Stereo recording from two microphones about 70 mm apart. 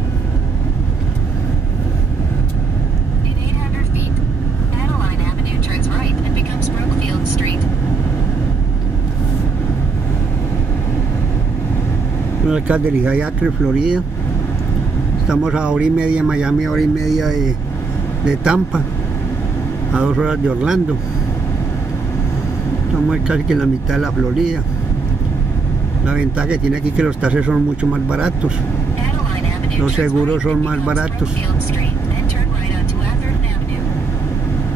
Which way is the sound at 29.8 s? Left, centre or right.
Centre.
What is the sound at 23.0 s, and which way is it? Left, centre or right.
Speech, centre.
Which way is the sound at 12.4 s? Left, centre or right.
Centre.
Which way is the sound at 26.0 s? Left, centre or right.
Centre.